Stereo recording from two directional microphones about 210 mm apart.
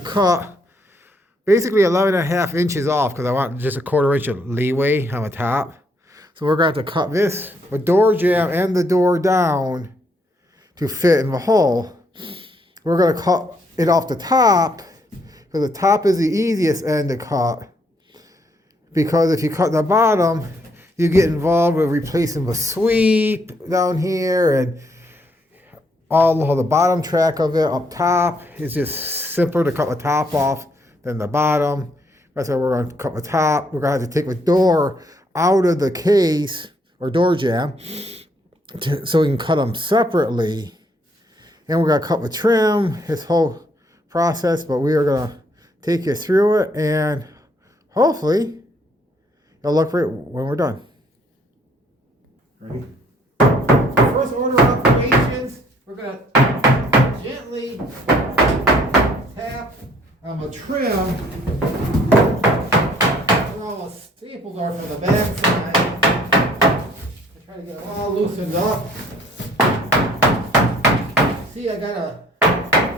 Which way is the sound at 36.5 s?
25° right (ahead or behind).